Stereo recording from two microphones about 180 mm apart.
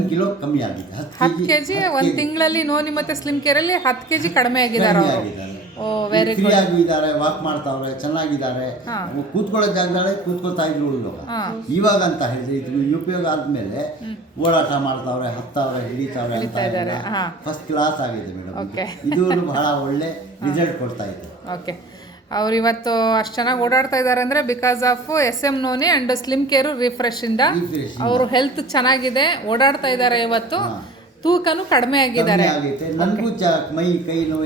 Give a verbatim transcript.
Kilo ಕಮ್ಮಿ ಆಗಿದೆ. ಹತ್ತು ಕೆ ಜಿ ಒಂದು ತಿಂಗಳಲ್ಲಿ ನೋನಿ ಮತ್ತು ಸ್ಲಿಮ್ ಕೇರಲ್ಲಿ ಹತ್ತು ಕೆ ಜಿ ಕಡಿಮೆ ಆಗಿದ್ದಾರೆ ಅವರು. ಓ ವೆರಿ ಗುಡ್. ಫ್ರೀ ಆಗಿದ್ದಾರೆ, ವಾಕ್ ಮಾಡ್ತಾವ್ರೆ, ಚೆನ್ನಾಗಿದ್ದಾರೆ. ಕೂತ್ಕೊಳ್ಳೋ ಜಾಗದಲ್ಲೇ ಕೂತ್ಕೊಳ್ತಾ ಇದ್ರು ಇವಾಗ. ಇವಾಗ ಅಂತ ಹೇಳಿದ್ರೆ ಇದು ಉಪಯೋಗ ಆದ್ಮೇಲೆ ಓಡಾಟ ಮಾಡ್ತಾವ್ರೆ, ಹತ್ತಾವ್ರೆ, ಹಿಡಿತಾವ್ರೆ ಅಂತ ಫಸ್ಟ್ ಕ್ಲಾಸ್ ಆಗಿದೆ ಮೇಡಮ್. ಇದು ಬಹಳ ಒಳ್ಳೆ ರಿಸಲ್ಟ್ ಕೊಡ್ತಾ ಇದೆ. ಓಕೆ, ಅವ್ರು ಇವತ್ತು ಅಷ್ಟು ಚೆನ್ನಾಗಿ ಓಡಾಡ್ತಾ ಇದ್ದಾರೆ ಅಂದರೆ because of S M noni and slim care ರಿಫ್ರೆಶಿಂದ ಅವರು ಹೆಲ್ತ್ ಚೆನ್ನಾಗಿದೆ, ಓಡಾಡ್ತಾ ಇದ್ದಾರೆ. ಇವತ್ತು ತೂಕನೂ ಕಡಿಮೆ ಆಗಿದ್ದಾರೆ. ನನಗೂ ಮೈ ಕೈ ನೋವು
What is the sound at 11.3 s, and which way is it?
Speech, 20° left (ahead or behind).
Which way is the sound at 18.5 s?
25° left (ahead or behind).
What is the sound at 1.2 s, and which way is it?
Speech, 20° left (ahead or behind).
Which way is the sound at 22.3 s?
20° left (ahead or behind).